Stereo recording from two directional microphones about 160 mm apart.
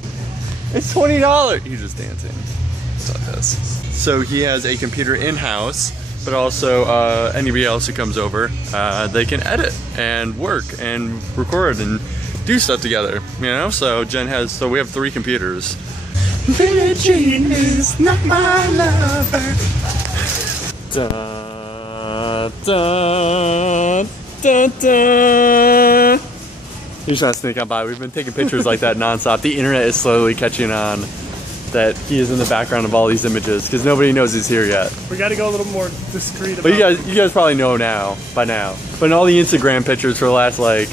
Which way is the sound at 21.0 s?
30° left (ahead or behind).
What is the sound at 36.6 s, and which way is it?
Speech, 10° left (ahead or behind).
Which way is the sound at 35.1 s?
5° right (ahead or behind).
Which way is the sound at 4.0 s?
20° right (ahead or behind).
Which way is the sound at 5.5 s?
Centre (ahead or behind).